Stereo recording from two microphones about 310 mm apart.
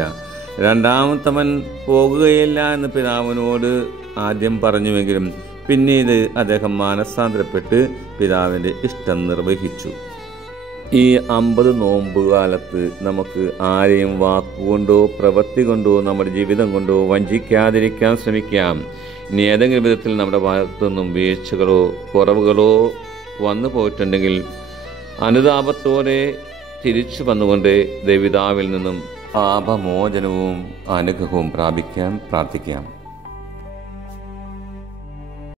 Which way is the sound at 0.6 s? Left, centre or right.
Centre.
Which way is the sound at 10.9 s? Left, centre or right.
Centre.